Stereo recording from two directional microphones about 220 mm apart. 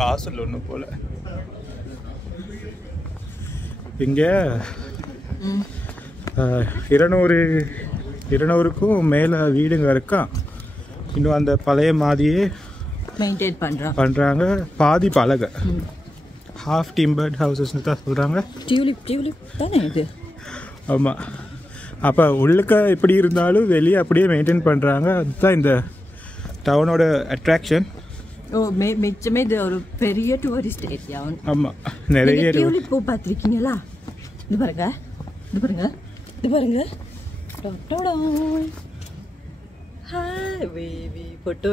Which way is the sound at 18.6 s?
25° left (ahead or behind).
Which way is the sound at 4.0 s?
5° left (ahead or behind).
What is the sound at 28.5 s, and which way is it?
Speech, 15° left (ahead or behind).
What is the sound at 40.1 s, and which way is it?
Speech, centre (ahead or behind).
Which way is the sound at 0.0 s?
5° left (ahead or behind).